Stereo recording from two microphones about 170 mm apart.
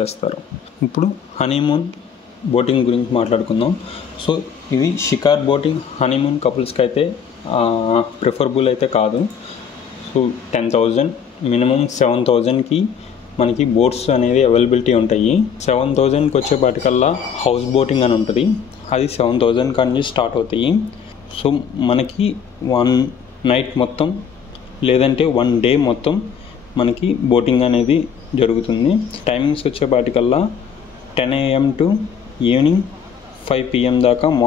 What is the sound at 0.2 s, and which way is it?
Speech, 40° left (ahead or behind).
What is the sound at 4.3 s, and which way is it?
Speech, 20° left (ahead or behind).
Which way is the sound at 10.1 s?
40° left (ahead or behind).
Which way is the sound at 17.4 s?
35° left (ahead or behind).